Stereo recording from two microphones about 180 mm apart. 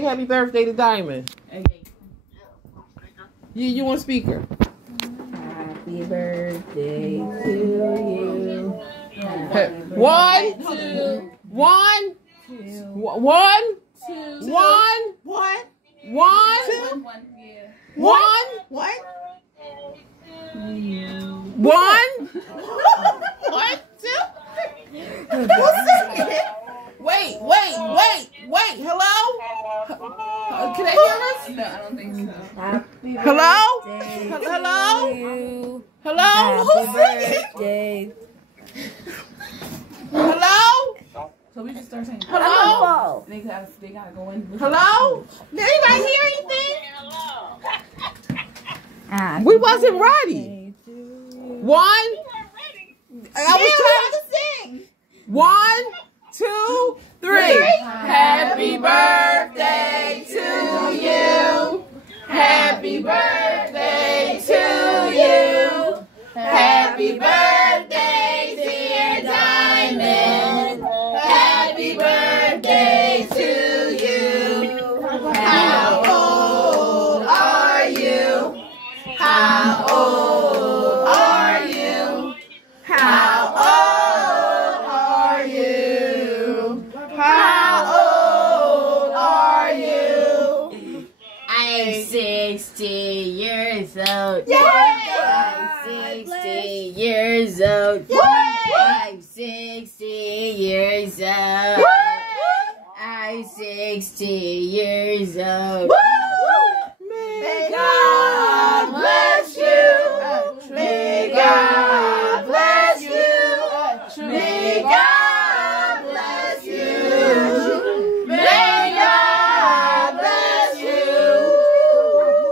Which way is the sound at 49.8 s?
10° right (ahead or behind).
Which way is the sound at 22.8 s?
35° left (ahead or behind).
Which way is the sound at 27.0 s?
20° right (ahead or behind).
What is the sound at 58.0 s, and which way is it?
Female singing, 10° right (ahead or behind).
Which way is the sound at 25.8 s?
10° left (ahead or behind).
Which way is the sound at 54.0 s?
40° left (ahead or behind).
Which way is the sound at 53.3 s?
15° left (ahead or behind).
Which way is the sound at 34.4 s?
5° left (ahead or behind).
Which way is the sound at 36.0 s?
10° left (ahead or behind).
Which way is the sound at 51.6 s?
Centre (ahead or behind).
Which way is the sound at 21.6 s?
5° right (ahead or behind).